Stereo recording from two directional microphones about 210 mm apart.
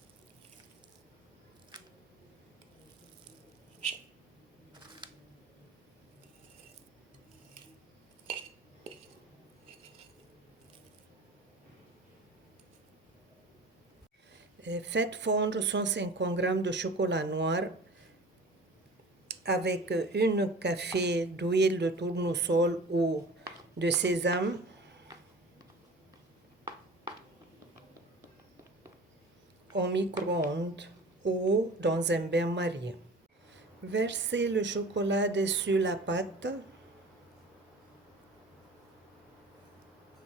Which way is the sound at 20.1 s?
55° right (ahead or behind).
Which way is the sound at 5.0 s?
20° right (ahead or behind).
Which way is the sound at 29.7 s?
55° right (ahead or behind).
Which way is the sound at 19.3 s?
55° right (ahead or behind).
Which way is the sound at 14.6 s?
55° right (ahead or behind).